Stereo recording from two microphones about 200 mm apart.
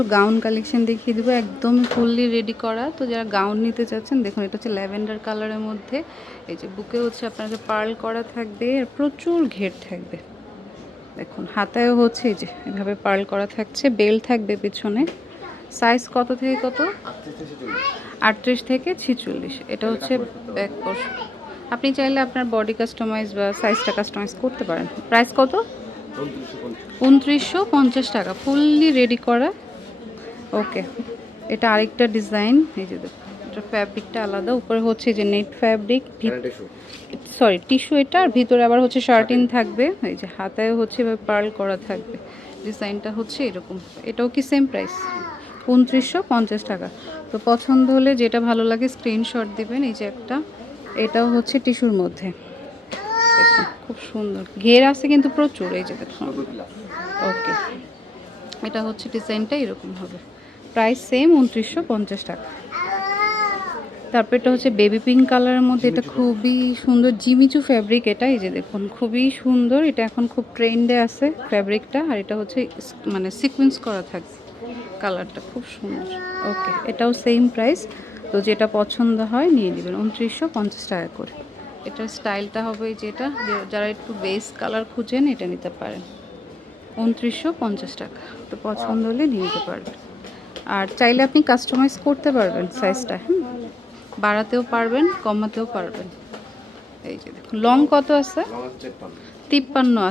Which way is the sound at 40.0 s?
10° left (ahead or behind).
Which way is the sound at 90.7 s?
10° left (ahead or behind).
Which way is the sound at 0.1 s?
10° left (ahead or behind).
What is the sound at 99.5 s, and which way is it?
A child's voice, 5° left (ahead or behind).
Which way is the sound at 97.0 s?
Centre (ahead or behind).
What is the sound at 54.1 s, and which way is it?
Speech, 5° left (ahead or behind).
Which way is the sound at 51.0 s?
15° left (ahead or behind).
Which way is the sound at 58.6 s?
Centre (ahead or behind).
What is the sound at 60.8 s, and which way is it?
Speech, centre (ahead or behind).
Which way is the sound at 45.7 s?
10° left (ahead or behind).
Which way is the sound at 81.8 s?
Centre (ahead or behind).